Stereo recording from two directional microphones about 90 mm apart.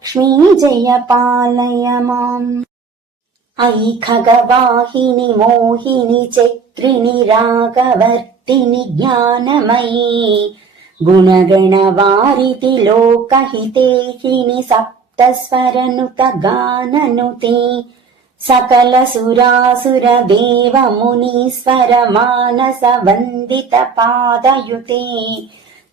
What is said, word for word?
లక్ష్మీజయ పాలయ మాం. ఐ ఖగవాహిని మోహిని చక్రిణి రాగవర్తిని జ్ఞానమయీ గుణగణవారితి లోకహితేహిని సప్తస్వరనుత గాననుతే సకల సురాసుర దేవ మునీశ్వర మానస వందిత పాదయుతే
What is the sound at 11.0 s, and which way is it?
Child singing, 55° right (ahead or behind).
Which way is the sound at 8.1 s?
65° right (ahead or behind).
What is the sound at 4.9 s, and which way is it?
Child singing, 65° right (ahead or behind).